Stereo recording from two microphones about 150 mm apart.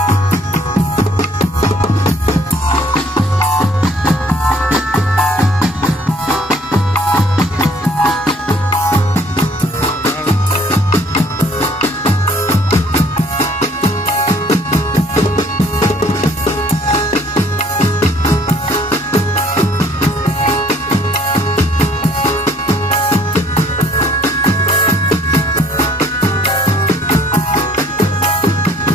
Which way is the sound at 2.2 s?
35° left (ahead or behind).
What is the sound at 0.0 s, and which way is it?
Music, 60° left (ahead or behind).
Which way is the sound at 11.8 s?
45° left (ahead or behind).